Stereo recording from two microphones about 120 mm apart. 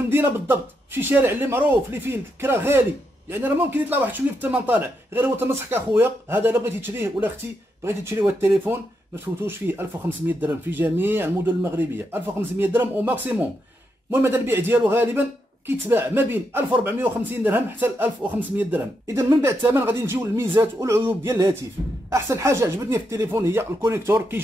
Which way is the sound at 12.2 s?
20° right (ahead or behind).